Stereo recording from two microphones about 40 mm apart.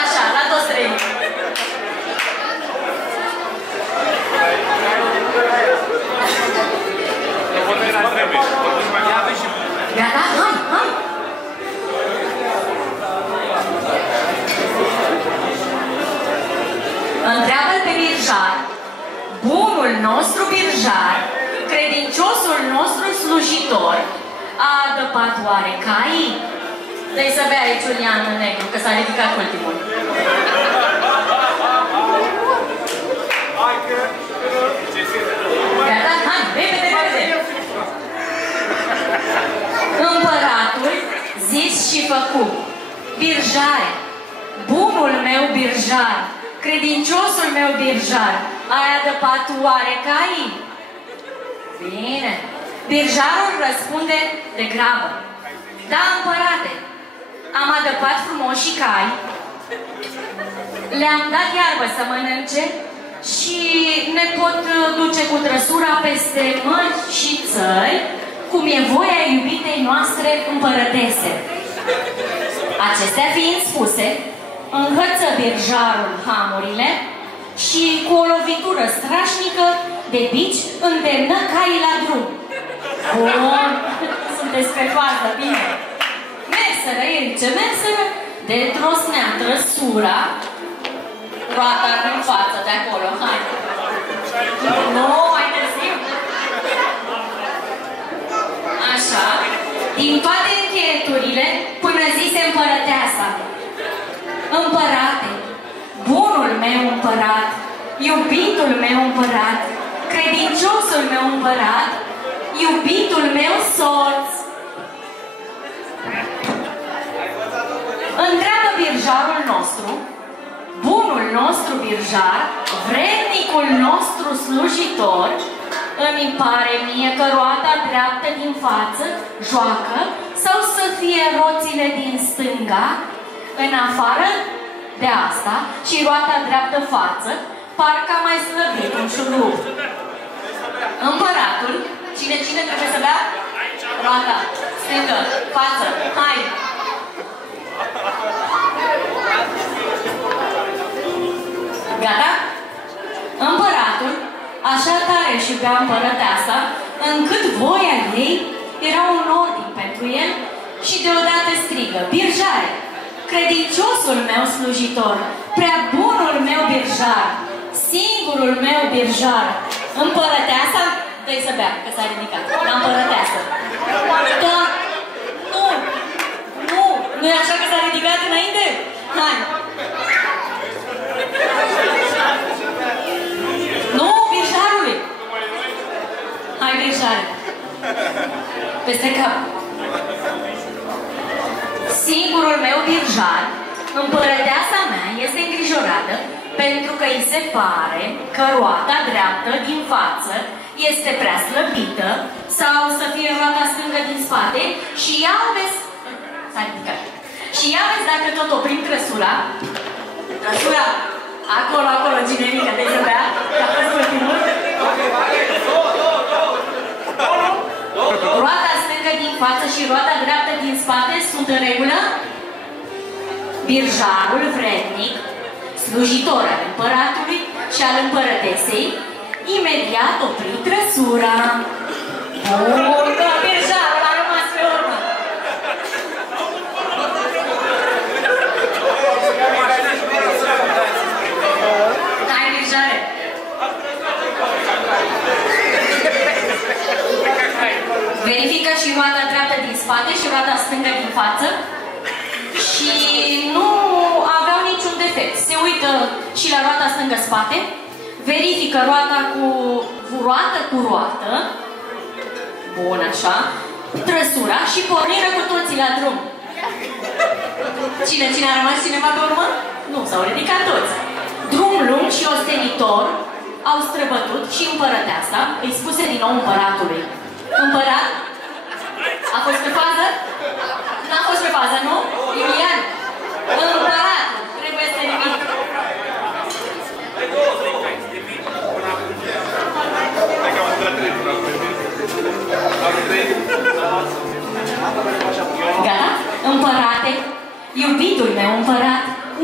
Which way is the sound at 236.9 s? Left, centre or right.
Centre.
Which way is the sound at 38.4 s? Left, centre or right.
Centre.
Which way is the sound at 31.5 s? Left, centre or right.
Centre.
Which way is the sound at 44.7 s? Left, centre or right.
Left.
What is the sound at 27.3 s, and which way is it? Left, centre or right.
A woman's voice, centre.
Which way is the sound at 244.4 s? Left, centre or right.
Centre.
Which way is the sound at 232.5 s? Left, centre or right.
Centre.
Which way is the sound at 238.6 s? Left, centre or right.
Centre.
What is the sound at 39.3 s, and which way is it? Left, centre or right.
A woman's voice, centre.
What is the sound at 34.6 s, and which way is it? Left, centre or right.
Chatter, centre.